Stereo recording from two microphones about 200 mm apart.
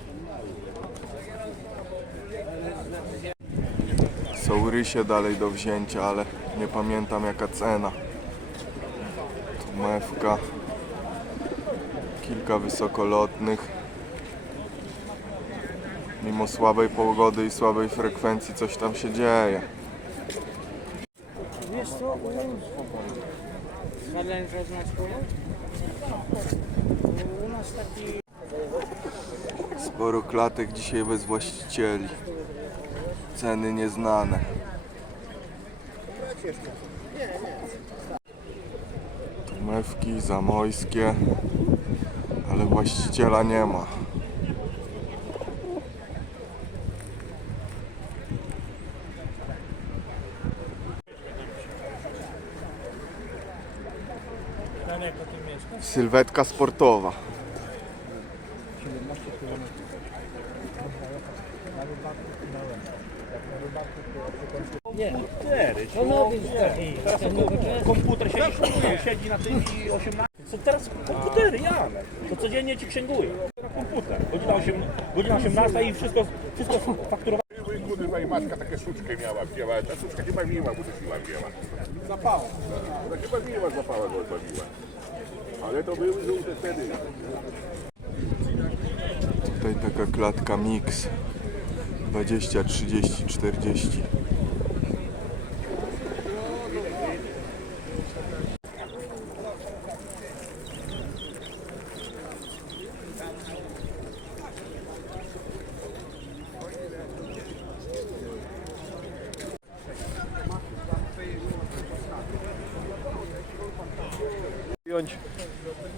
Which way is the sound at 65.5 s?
40° left (ahead or behind).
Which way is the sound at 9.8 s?
Centre (ahead or behind).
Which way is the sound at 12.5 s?
5° left (ahead or behind).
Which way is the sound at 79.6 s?
10° right (ahead or behind).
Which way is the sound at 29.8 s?
Centre (ahead or behind).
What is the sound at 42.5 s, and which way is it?
A man's voice, centre (ahead or behind).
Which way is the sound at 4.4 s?
Centre (ahead or behind).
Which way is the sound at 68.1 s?
35° left (ahead or behind).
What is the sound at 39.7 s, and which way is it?
A man's voice, centre (ahead or behind).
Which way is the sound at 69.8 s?
50° left (ahead or behind).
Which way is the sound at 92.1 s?
Centre (ahead or behind).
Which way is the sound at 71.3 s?
50° left (ahead or behind).